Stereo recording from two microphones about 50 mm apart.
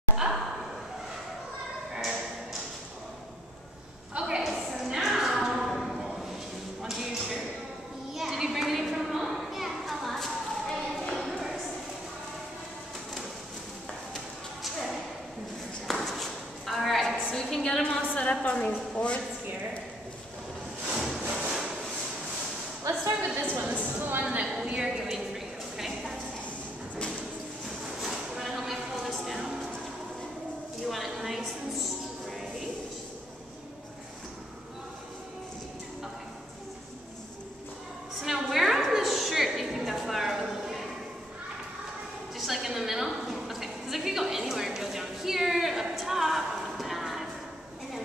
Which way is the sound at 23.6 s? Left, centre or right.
Right.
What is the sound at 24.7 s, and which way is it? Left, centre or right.
A woman's voice, centre.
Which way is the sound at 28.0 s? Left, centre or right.
Centre.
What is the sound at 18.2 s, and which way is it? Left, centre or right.
A woman's voice, left.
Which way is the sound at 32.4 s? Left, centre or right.
Centre.